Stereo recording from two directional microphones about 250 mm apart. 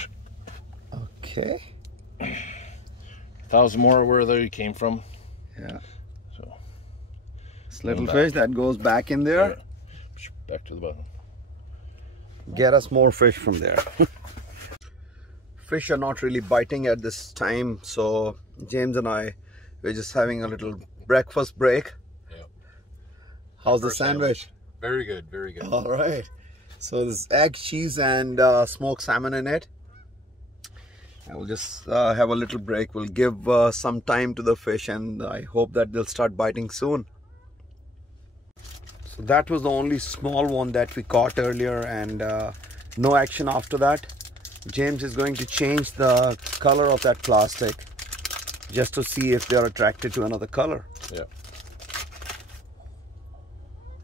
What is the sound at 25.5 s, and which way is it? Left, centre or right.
Speech, right.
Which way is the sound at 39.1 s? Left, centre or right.
Centre.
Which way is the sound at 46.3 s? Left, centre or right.
Centre.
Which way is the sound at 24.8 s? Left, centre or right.
Centre.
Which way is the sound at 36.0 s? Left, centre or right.
Centre.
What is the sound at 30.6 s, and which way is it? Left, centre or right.
Vehicle, centre.